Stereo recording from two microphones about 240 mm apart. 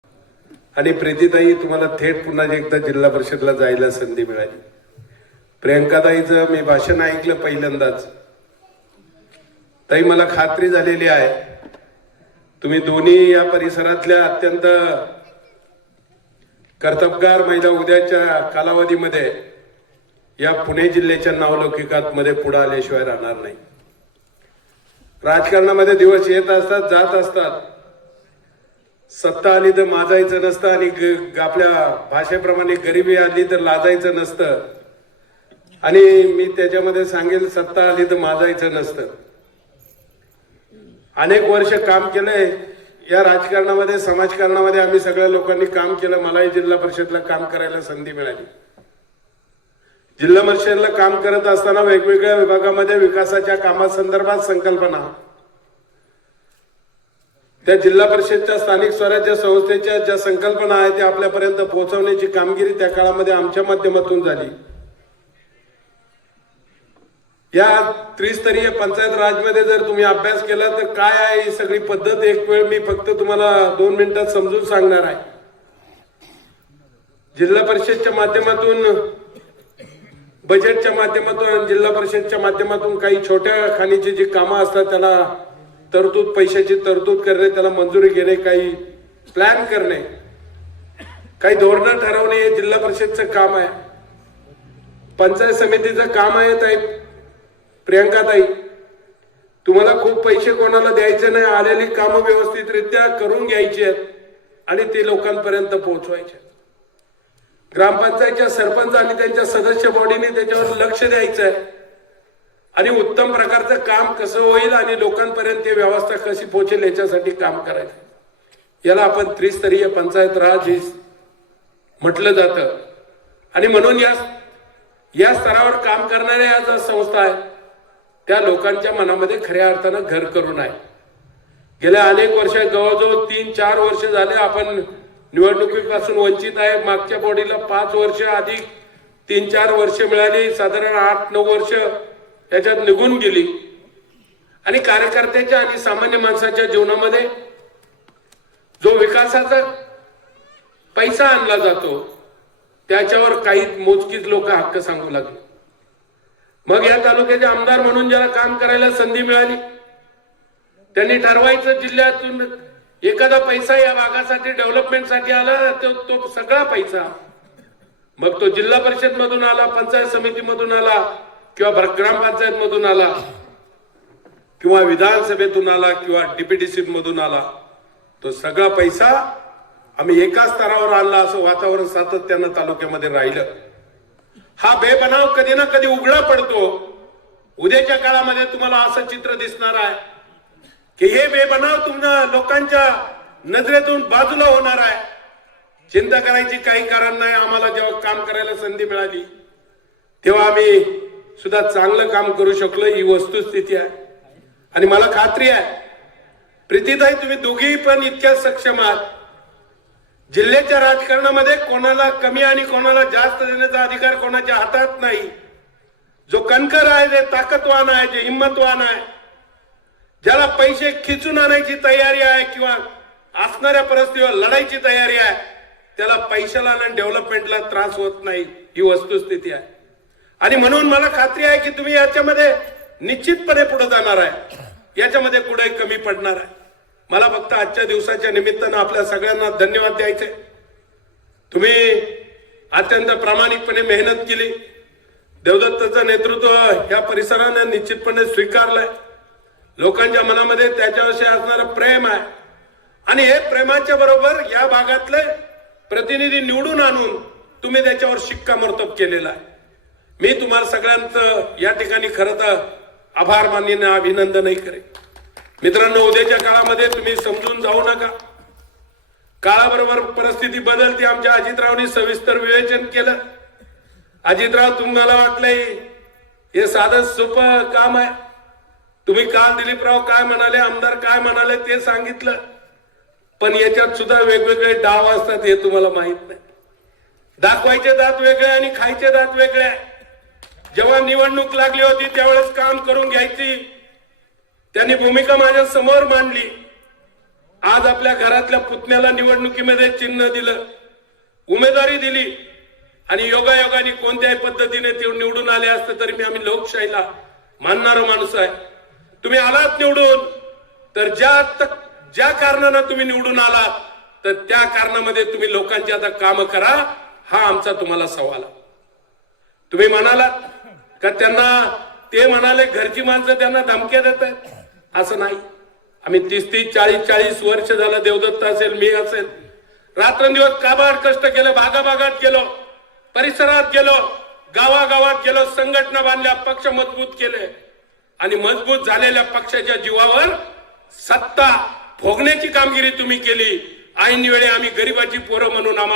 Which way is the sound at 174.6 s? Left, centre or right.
Right.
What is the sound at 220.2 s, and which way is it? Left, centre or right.
A man's voice, right.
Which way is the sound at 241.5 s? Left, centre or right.
Right.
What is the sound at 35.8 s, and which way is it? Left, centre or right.
A man's voice, right.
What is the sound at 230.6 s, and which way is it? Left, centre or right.
A man's voice, right.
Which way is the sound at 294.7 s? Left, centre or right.
Right.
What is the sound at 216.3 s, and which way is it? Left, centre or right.
A man's voice, right.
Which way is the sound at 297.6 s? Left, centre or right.
Right.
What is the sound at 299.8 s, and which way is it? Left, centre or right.
A man's voice, right.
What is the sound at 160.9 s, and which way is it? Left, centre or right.
A man's voice, right.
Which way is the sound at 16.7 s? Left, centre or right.
Right.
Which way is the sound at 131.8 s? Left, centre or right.
Right.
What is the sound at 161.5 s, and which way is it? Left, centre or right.
A man's voice, right.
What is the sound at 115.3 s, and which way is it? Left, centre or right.
A man's voice, right.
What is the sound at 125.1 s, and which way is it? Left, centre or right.
A man's voice, right.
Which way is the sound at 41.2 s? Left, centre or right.
Right.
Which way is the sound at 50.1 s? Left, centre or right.
Right.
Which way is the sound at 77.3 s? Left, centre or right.
Right.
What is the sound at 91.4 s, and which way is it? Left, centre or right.
A man's voice, right.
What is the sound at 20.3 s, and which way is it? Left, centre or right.
A man's voice, right.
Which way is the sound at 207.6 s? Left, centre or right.
Right.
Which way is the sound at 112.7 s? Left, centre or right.
Right.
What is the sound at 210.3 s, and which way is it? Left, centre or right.
A man's voice, right.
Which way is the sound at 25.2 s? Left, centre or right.
Right.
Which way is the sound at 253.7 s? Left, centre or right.
Right.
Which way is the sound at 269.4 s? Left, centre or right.
Right.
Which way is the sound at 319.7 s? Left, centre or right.
Right.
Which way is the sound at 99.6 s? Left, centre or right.
Right.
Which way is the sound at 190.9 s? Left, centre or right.
Right.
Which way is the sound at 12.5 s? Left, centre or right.
Right.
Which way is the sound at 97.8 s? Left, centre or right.
Right.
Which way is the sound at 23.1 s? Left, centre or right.
Right.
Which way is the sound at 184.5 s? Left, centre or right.
Right.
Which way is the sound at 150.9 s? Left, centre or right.
Right.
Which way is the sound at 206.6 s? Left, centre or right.
Right.